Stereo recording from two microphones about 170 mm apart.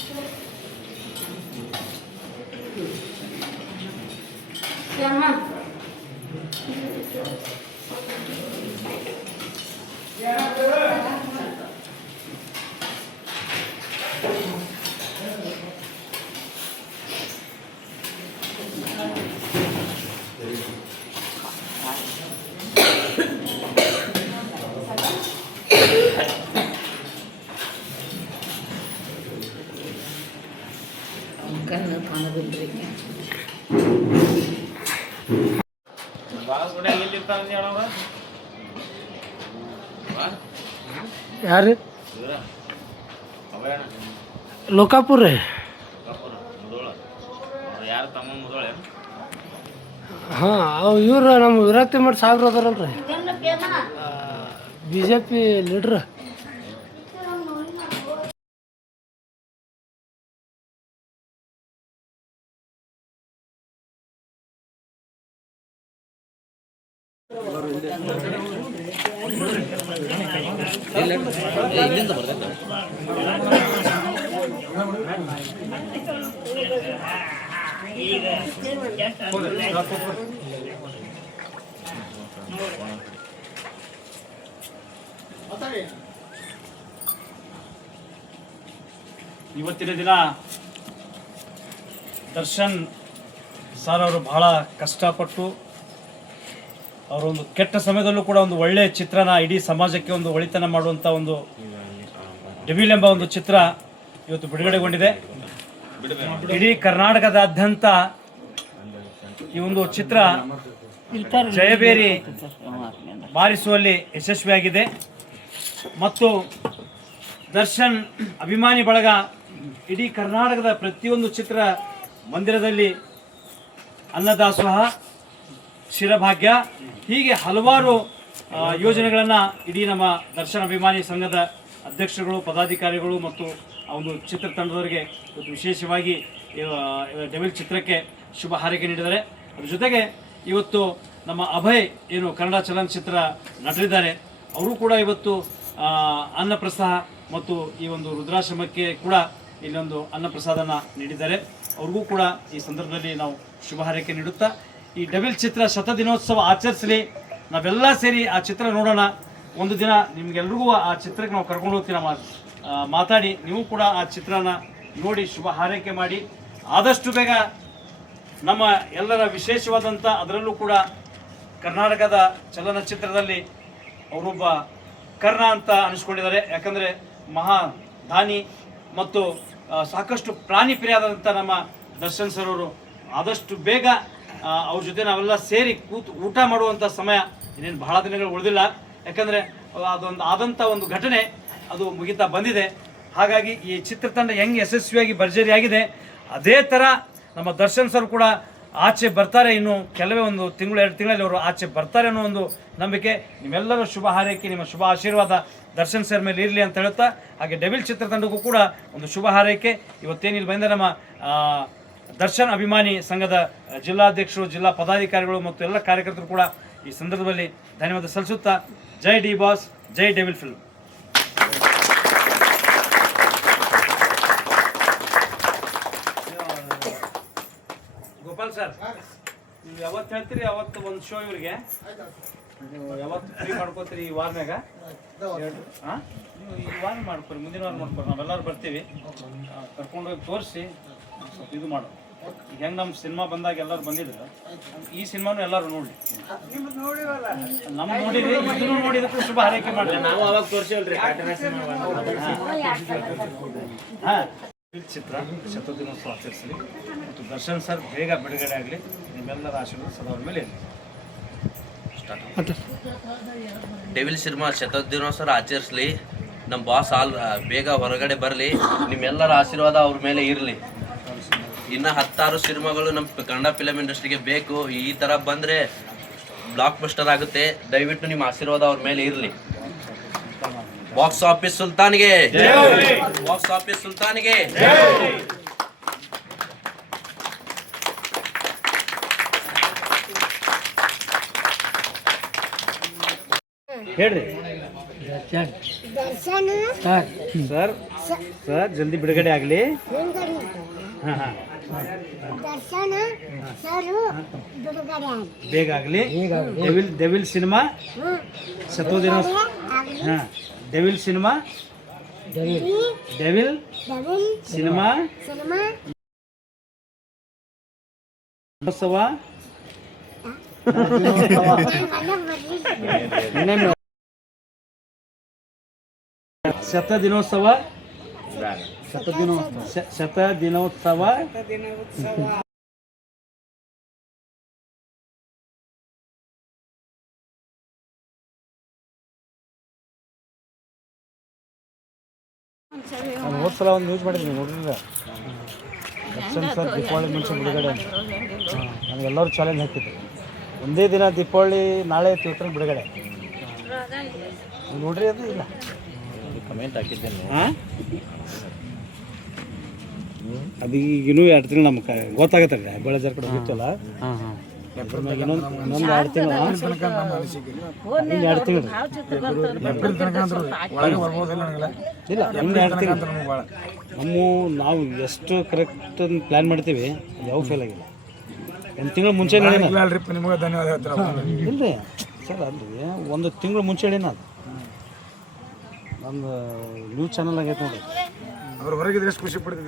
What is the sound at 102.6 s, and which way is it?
A man's voice, centre (ahead or behind).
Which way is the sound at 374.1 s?
65° right (ahead or behind).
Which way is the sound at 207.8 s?
10° left (ahead or behind).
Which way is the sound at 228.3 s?
Centre (ahead or behind).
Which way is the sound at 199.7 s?
Centre (ahead or behind).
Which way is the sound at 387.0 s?
25° right (ahead or behind).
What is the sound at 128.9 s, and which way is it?
Speech, 10° left (ahead or behind).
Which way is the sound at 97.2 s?
5° right (ahead or behind).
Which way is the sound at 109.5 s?
10° left (ahead or behind).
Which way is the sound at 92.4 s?
5° left (ahead or behind).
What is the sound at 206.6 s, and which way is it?
A man's voice, centre (ahead or behind).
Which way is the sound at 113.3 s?
10° left (ahead or behind).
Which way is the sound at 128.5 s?
Centre (ahead or behind).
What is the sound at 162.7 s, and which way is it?
A man's voice, 5° left (ahead or behind).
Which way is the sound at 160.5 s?
5° left (ahead or behind).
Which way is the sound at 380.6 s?
20° left (ahead or behind).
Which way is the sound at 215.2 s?
5° right (ahead or behind).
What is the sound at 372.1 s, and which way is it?
A man's voice, 50° right (ahead or behind).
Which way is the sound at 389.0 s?
25° left (ahead or behind).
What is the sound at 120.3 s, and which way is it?
Speech, 5° right (ahead or behind).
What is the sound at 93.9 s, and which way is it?
A man's voice, centre (ahead or behind).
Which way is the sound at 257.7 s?
Centre (ahead or behind).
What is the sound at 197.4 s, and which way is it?
Speech, centre (ahead or behind).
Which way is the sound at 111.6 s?
10° left (ahead or behind).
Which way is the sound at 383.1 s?
40° right (ahead or behind).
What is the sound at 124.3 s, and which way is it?
Speech, 5° left (ahead or behind).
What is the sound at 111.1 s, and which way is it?
A man's voice, 30° left (ahead or behind).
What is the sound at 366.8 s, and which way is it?
Speech, 15° left (ahead or behind).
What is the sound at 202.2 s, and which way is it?
A man's voice, 10° left (ahead or behind).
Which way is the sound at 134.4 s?
10° left (ahead or behind).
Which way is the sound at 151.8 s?
5° right (ahead or behind).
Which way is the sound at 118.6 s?
5° left (ahead or behind).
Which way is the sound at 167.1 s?
5° right (ahead or behind).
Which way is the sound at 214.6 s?
5° left (ahead or behind).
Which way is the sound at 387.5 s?
35° right (ahead or behind).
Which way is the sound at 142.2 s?
Centre (ahead or behind).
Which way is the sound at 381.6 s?
40° right (ahead or behind).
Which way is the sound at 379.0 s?
60° right (ahead or behind).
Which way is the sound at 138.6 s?
10° left (ahead or behind).